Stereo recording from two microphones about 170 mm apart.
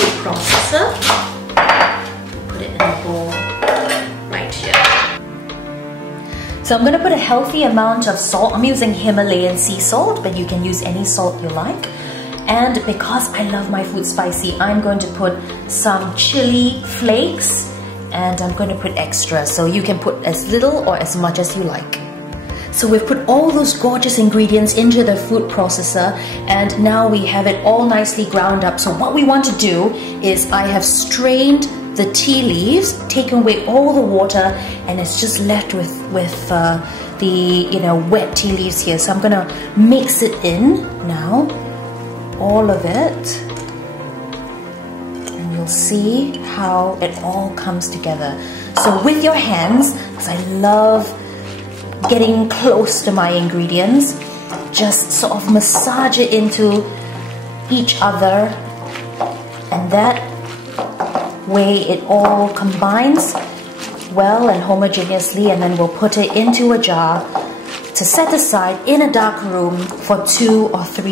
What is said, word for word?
processor. Put it in a bowl right here. So I'm going to put a healthy amount of salt. I'm using Himalayan sea salt, but you can use any salt you like. And because I love my food spicy, I'm going to put some chili flakes, and I'm going to put extra. So you can put as little or as much as you like. So we've put all those gorgeous ingredients into the food processor, and now we have it all nicely ground up. So what we want to do is I have strained the tea leaves, taken away all the water, and it's just left with, with uh, the you know wet tea leaves here. So I'm going to mix it in now, all of it, and you'll see how it all comes together. So with your hands, because I love getting close to my ingredients, just sort of massage it into each other, and that way it all combines well and homogeneously, and then we'll put it into a jar to set aside in a dark room for two or three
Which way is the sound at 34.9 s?
20° left (ahead or behind).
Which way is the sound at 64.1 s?
15° left (ahead or behind).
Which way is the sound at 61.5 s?
15° left (ahead or behind).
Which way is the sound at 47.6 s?
15° left (ahead or behind).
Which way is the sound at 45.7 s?
15° left (ahead or behind).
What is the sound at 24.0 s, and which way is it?
A woman's voice, 20° left (ahead or behind).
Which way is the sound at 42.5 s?
15° left (ahead or behind).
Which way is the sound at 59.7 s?
15° left (ahead or behind).